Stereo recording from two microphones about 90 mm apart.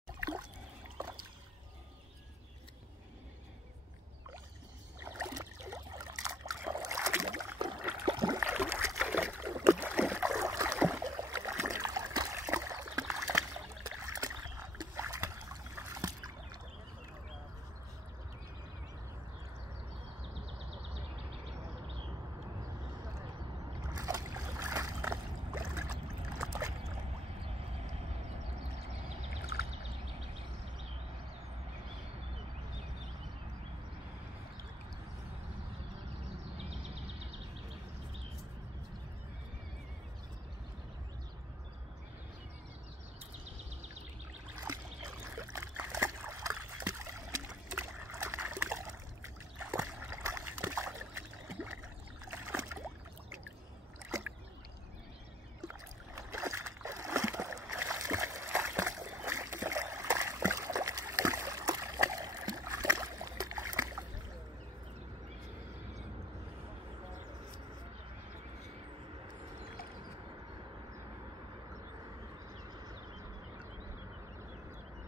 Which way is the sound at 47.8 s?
25° right (ahead or behind).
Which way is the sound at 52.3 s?
20° right (ahead or behind).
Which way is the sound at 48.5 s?
25° right (ahead or behind).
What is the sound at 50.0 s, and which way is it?
Trickle, 30° right (ahead or behind).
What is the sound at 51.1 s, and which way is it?
Trickle, 20° right (ahead or behind).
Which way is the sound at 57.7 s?
30° right (ahead or behind).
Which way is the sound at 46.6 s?
25° right (ahead or behind).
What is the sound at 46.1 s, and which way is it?
Trickle, 35° right (ahead or behind).